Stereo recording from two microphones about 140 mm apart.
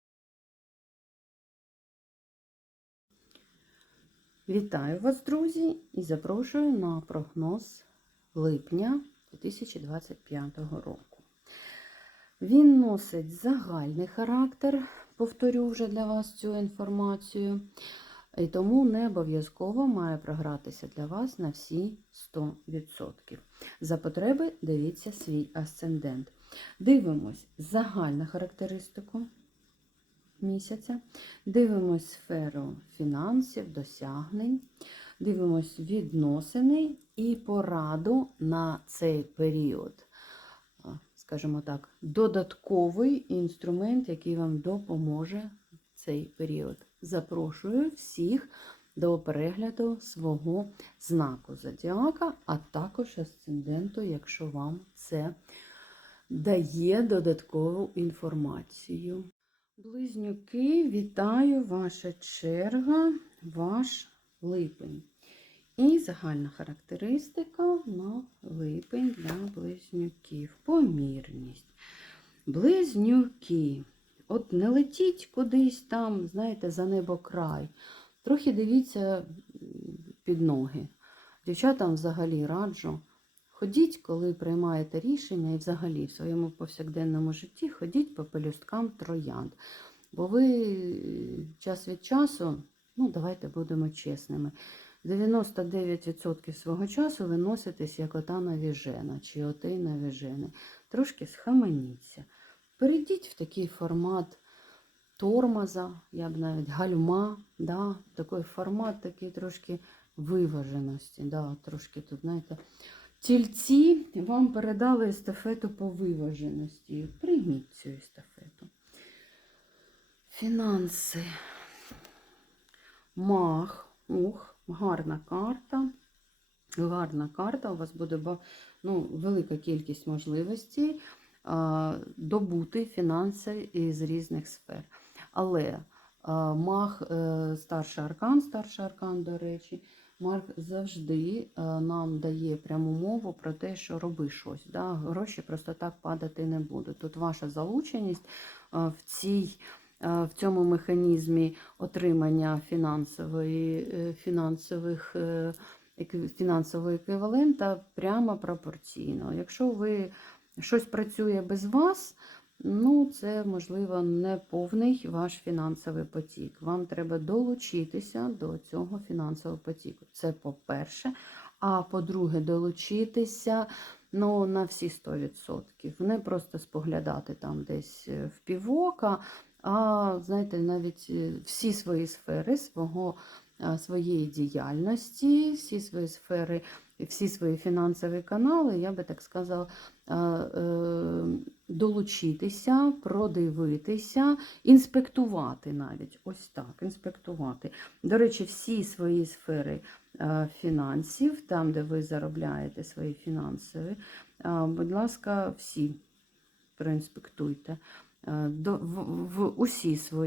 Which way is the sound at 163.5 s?
15° right (ahead or behind).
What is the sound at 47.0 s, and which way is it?
Speech, 15° right (ahead or behind).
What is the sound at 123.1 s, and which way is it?
Speech, 10° right (ahead or behind).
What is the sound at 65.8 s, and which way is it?
Speech, 10° right (ahead or behind).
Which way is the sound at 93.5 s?
20° right (ahead or behind).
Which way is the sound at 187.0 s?
20° right (ahead or behind).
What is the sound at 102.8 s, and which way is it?
Speech, 25° right (ahead or behind).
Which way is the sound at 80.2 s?
15° right (ahead or behind).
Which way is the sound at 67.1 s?
30° right (ahead or behind).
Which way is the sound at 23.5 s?
20° right (ahead or behind).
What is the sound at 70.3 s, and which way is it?
Speech, 10° right (ahead or behind).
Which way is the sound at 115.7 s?
35° right (ahead or behind).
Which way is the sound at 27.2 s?
45° right (ahead or behind).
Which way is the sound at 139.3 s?
45° right (ahead or behind).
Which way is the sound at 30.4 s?
25° right (ahead or behind).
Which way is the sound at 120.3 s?
20° right (ahead or behind).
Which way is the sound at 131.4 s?
Centre (ahead or behind).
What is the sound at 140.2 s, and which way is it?
Speech, 40° right (ahead or behind).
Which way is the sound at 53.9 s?
20° right (ahead or behind).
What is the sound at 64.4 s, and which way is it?
Speech, 40° right (ahead or behind).